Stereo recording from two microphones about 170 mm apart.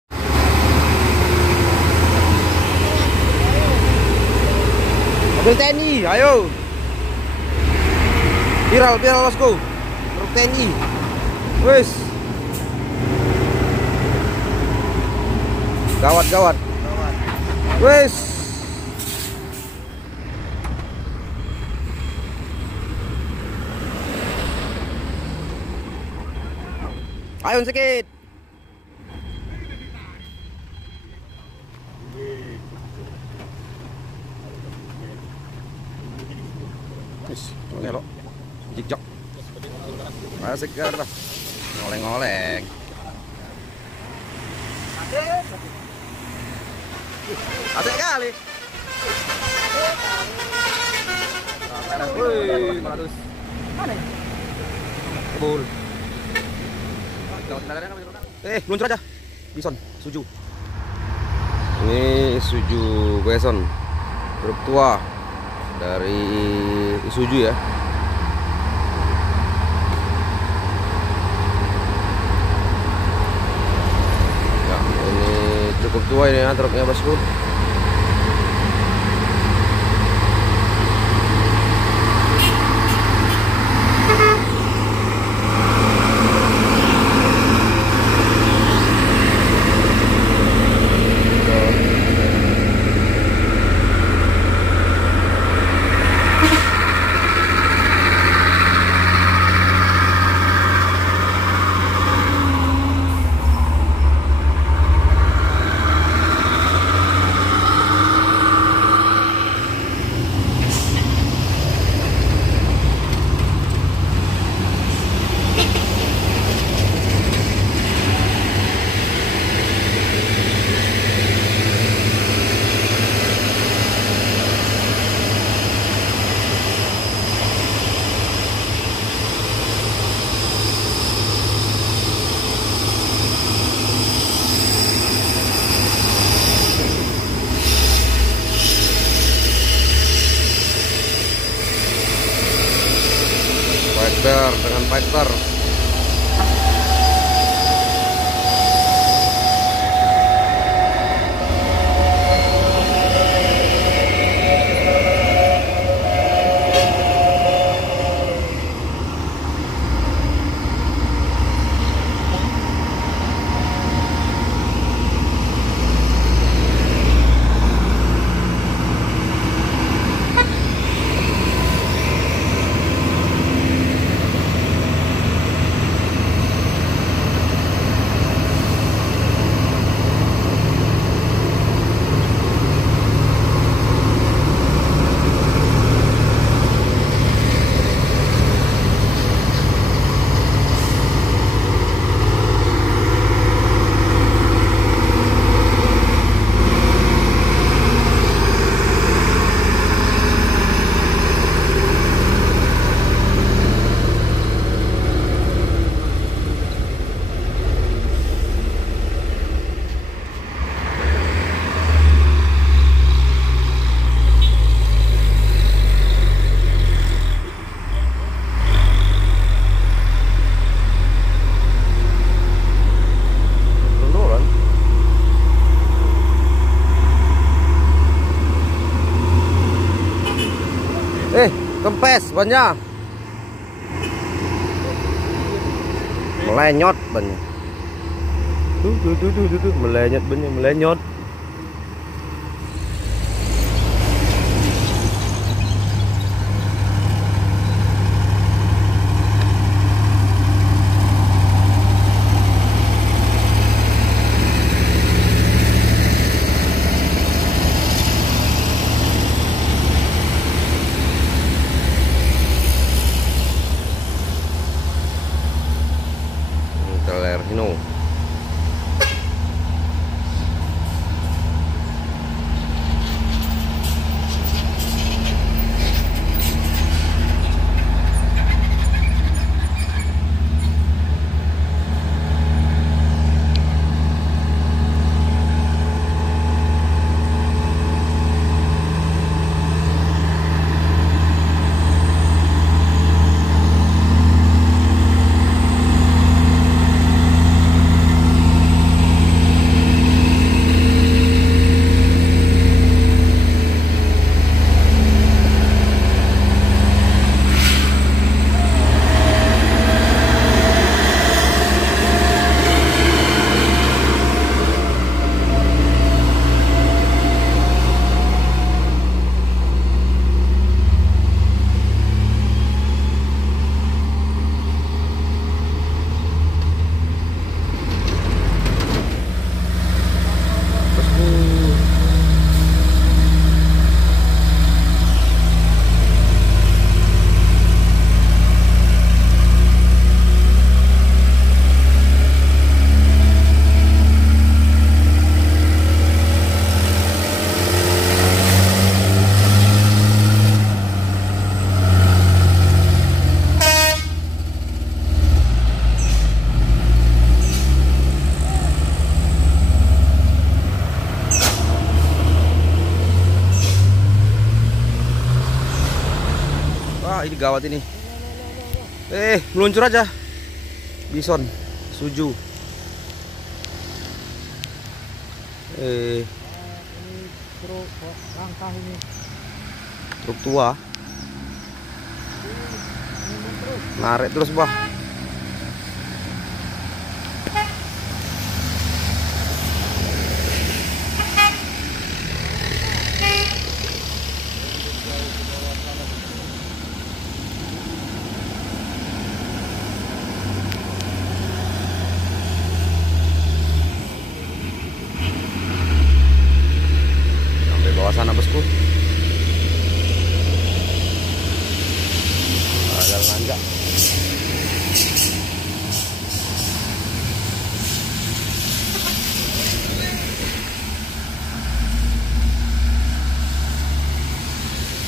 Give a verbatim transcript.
Mobil T N I, ayo. Viral, viral bosku. Truk T N I. Wes. Gawat, gawat. Wes. Ayo sedikit. Wis, ngelok. Jik-jok. Masih segar lah. Ngoleng-ngoleng. Asik kali. Wih, bagus. Mana? Kebul. Eh, luncur aja. Bison, Suju. Ini Suju Bison. Grup tua dari Isuzu ya. Ya, ini cukup tua ini ya truknya bosku. Fighter dengan Fighter. Eh, kempes bannya. Melenyot bannya. Tuh, tuh, tuh, tuh, tuh, melenyot bannya, melenyot. Hino. Ini gawat ini. Eh, meluncur aja. Bison, suju. Eh, ini truk langkah ini. Truk tua. Narik terus, Bah. Sana bosku, ada nanjak.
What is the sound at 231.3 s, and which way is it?
Vehicle, 15° right (ahead or behind).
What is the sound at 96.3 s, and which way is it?
Vehicle, 15° right (ahead or behind).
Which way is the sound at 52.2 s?
Centre (ahead or behind).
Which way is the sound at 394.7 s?
45° right (ahead or behind).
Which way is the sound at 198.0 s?
15° right (ahead or behind).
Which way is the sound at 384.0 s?
10° left (ahead or behind).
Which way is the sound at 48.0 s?
5° left (ahead or behind).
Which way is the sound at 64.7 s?
5° left (ahead or behind).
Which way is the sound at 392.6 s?
70° right (ahead or behind).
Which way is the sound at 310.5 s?
10° right (ahead or behind).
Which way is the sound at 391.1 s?
45° right (ahead or behind).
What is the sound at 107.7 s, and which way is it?
Vehicle, 30° right (ahead or behind).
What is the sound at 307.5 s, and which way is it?
Vehicle, 70° right (ahead or behind).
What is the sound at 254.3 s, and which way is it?
Vehicle, 65° right (ahead or behind).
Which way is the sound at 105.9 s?
25° right (ahead or behind).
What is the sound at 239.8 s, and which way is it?
Speech, 15° right (ahead or behind).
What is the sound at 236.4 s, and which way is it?
Speech, 10° right (ahead or behind).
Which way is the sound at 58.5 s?
5° left (ahead or behind).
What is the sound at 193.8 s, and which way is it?
Vehicle, 15° right (ahead or behind).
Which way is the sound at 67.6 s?
15° right (ahead or behind).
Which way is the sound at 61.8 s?
5° left (ahead or behind).